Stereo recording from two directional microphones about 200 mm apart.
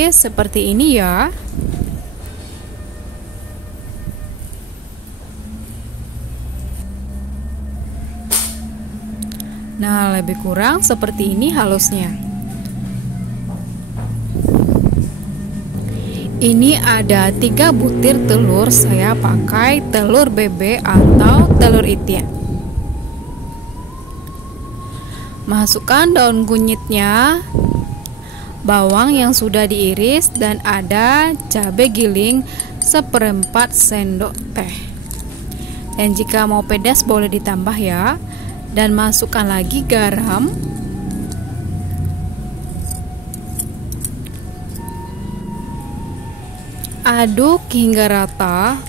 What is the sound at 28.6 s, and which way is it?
A woman's voice, 55° right (ahead or behind).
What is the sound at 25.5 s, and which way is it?
A woman's voice, 50° right (ahead or behind).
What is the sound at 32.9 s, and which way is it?
A woman's voice, 55° right (ahead or behind).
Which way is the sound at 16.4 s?
55° right (ahead or behind).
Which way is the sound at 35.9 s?
55° right (ahead or behind).